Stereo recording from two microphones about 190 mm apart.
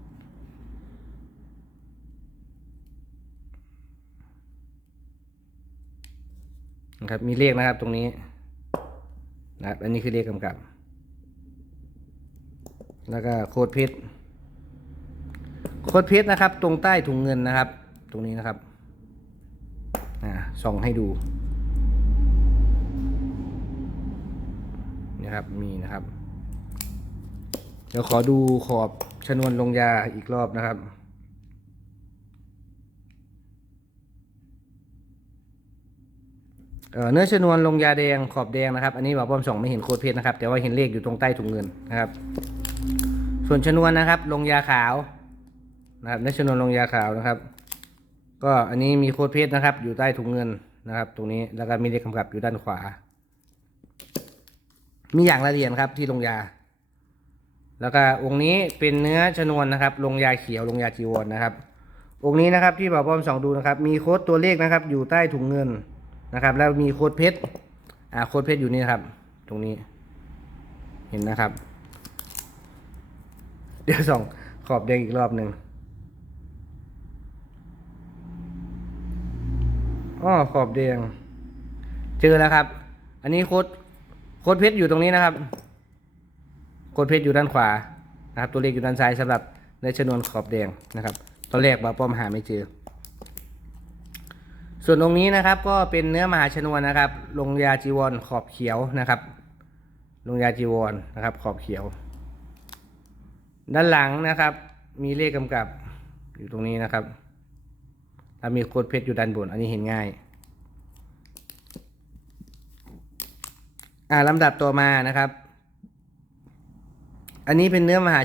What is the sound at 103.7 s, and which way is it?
A man's voice, 10° left (ahead or behind).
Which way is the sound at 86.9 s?
10° left (ahead or behind).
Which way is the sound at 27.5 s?
30° left (ahead or behind).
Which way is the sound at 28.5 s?
25° left (ahead or behind).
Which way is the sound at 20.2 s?
10° left (ahead or behind).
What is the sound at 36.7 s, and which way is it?
Speech, 10° left (ahead or behind).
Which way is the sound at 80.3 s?
5° left (ahead or behind).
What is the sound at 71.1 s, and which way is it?
Speech, 20° left (ahead or behind).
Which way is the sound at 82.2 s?
15° left (ahead or behind).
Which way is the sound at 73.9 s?
10° left (ahead or behind).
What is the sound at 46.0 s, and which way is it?
Speech, 15° left (ahead or behind).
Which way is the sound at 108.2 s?
10° left (ahead or behind).